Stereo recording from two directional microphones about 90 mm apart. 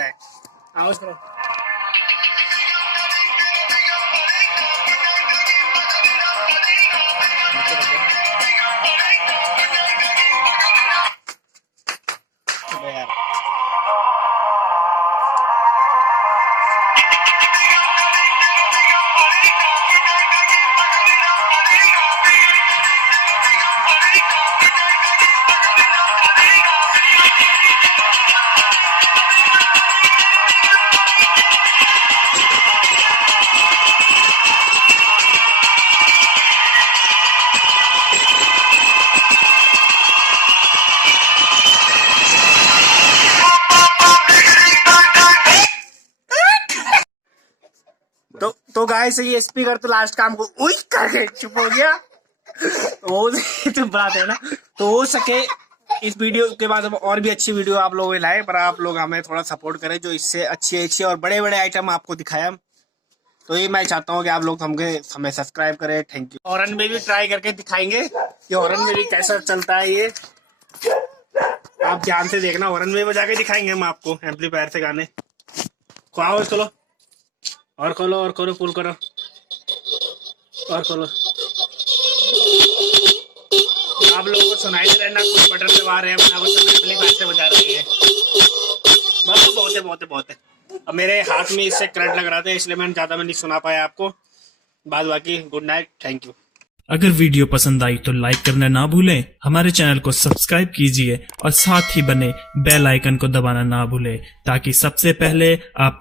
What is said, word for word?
Awas bro. तो तो guys ये स्पीकर तो लास्ट काम को उई करके चुप हो गया। वो तो बात है ना, तो हो सके इस वीडियो के बाद हम और भी अच्छी वीडियो आप लोगों को लाए, पर आप लोग हमें थोड़ा सपोर्ट करें, जो इससे अच्छी अच्छी और बड़े बड़े आइटम आपको दिखाया। तो ये मैं चाहता हूँ कि आप लोग हमके हमें सब्सक्राइब करें। Thank you. हॉर्न में भी ट्राई करके दिखाएंगे कि हॉर्न में भी कैसा चलता है ये, आप ध्यान से देखना। हॉर्न में बजा के दिखाएंगे हम आपको एम्पलीफायर से गाने। खुआओ, चलो और खोलो और खोलो, फुल करो और खोलो। आप लोगों को सुनाई दे रहा है ना, कुछ बटन से बाहर है, अपना एम्पलीफायर से बजा रही है। बस बहुत है बहुत है बहुत है। अब मेरे हाथ में इससे करंट लग रहा था, इसलिए मैं ज्यादा में नहीं सुना पाया आपको। बाद बाकी गुड नाइट, थैंक यू। अगर वीडियो पसंद आई तो लाइक करना ना भूलें, हमारे चैनल को सब्सक्राइब कीजिए और साथ ही बने बेल आइकन को दबाना ना भूलें, ताकि सबसे पहले आप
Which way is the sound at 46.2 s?
5° left (ahead or behind).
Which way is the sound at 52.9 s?
30° right (ahead or behind).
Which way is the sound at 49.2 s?
25° right (ahead or behind).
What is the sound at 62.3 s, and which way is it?
Speech, 65° right (ahead or behind).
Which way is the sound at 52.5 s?
30° right (ahead or behind).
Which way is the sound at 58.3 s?
25° right (ahead or behind).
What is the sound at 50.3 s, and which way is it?
A man's voice, 45° right (ahead or behind).